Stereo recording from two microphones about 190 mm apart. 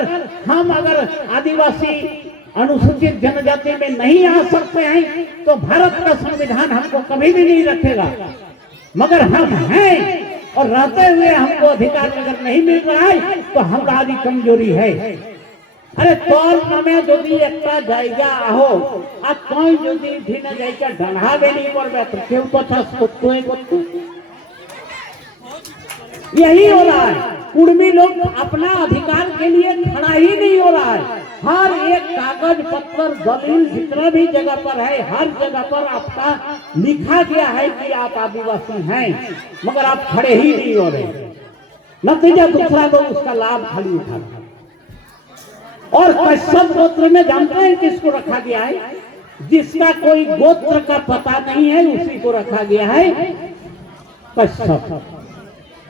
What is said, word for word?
हम अगर आदिवासी अनुसूचित जनजाति में नहीं आ सकते हैं तो भारत का संविधान हमको कभी भी नहीं रखेगा। मगर हम हैं और रहते हुए हमको अधिकार अगर नहीं मिल रहा है तो हमारी कमजोरी है। अरे तौल में जो एक जायगा आहो आ कोई जो ढीना जायगा ढावे नहीं पड़े तो क्यों तो छो यही हो रहा है। कुर्मी लोग अपना अधिकार के लिए खड़ा ही नहीं हो रहा है। हर एक कागज पत्र दलील जितना भी जगह पर है हर जगह पर आपका लिखा गया है कि आप आदिवासी हैं, मगर आप खड़े ही नहीं हो रहे। नतीजा दूसरा लोग उसका लाभ खाली उठा रहे। और कश्यप गोत्र में जानते हैं किसको रखा गया है? जिसका कोई गोत्र का पता नहीं है उसी को रखा गया है कश्यप।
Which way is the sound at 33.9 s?
30° left (ahead or behind).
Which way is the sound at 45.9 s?
30° left (ahead or behind).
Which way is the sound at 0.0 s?
40° left (ahead or behind).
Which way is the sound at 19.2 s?
35° left (ahead or behind).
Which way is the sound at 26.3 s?
30° left (ahead or behind).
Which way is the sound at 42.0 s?
30° left (ahead or behind).